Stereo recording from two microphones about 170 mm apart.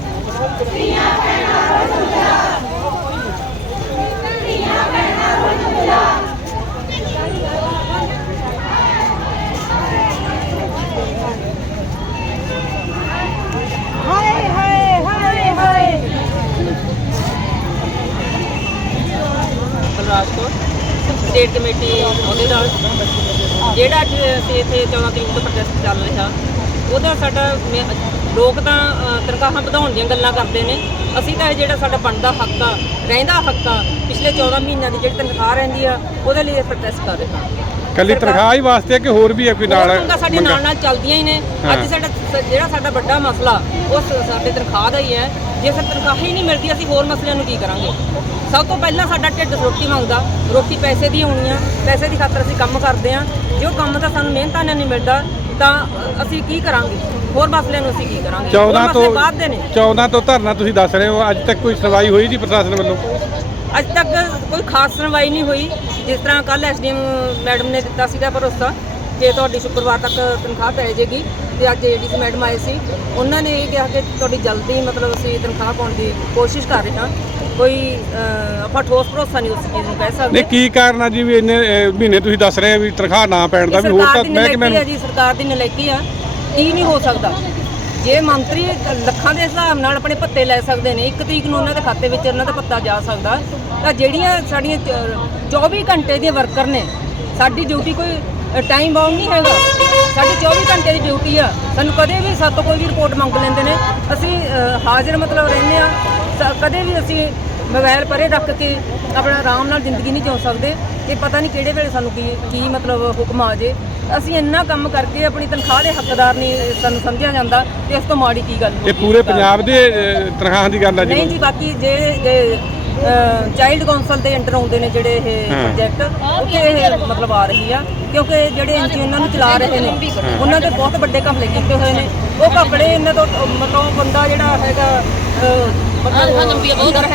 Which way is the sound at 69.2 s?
10° right (ahead or behind).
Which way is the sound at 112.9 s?
15° right (ahead or behind).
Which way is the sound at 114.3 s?
15° right (ahead or behind).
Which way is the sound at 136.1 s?
75° right (ahead or behind).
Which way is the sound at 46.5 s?
10° right (ahead or behind).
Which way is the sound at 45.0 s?
10° right (ahead or behind).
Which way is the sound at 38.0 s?
5° right (ahead or behind).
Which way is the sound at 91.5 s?
15° right (ahead or behind).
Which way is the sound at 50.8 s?
10° right (ahead or behind).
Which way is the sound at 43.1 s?
10° right (ahead or behind).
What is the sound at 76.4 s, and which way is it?
Speech, 15° right (ahead or behind).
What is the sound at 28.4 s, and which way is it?
Speech, 10° right (ahead or behind).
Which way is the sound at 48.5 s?
10° right (ahead or behind).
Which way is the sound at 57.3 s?
10° right (ahead or behind).